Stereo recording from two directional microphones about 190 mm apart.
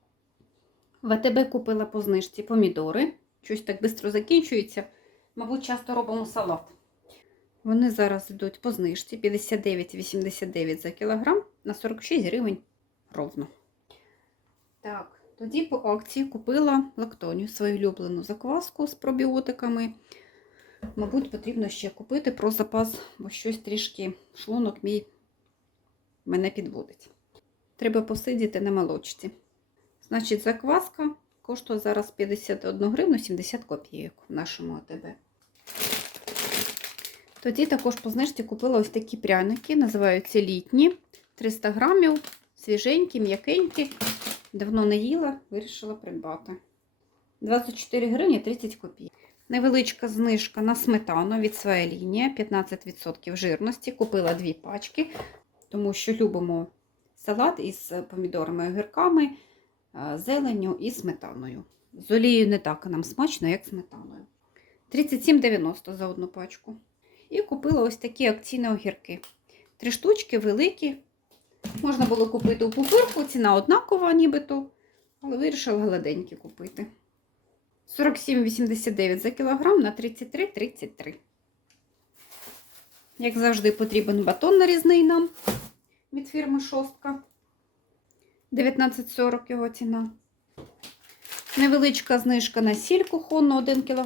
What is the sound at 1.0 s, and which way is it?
Speech, 25° left (ahead or behind).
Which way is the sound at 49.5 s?
55° left (ahead or behind).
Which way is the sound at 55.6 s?
30° left (ahead or behind).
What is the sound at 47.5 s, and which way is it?
Speech, 25° left (ahead or behind).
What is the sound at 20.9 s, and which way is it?
Speech, 40° left (ahead or behind).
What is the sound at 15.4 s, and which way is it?
Speech, 60° left (ahead or behind).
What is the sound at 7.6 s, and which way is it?
Speech, 55° left (ahead or behind).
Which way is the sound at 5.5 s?
30° left (ahead or behind).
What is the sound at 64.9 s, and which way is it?
Speech, 50° left (ahead or behind).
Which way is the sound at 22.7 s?
25° left (ahead or behind).